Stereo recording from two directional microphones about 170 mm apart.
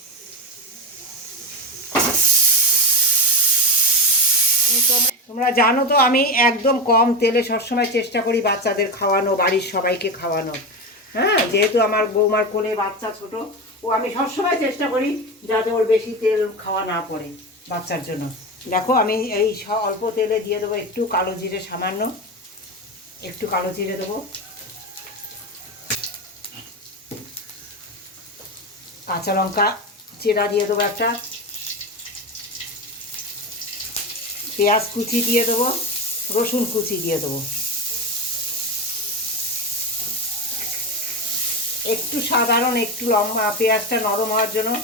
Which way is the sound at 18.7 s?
60° left (ahead or behind).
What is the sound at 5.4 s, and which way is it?
Speech, 60° left (ahead or behind).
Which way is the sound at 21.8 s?
70° left (ahead or behind).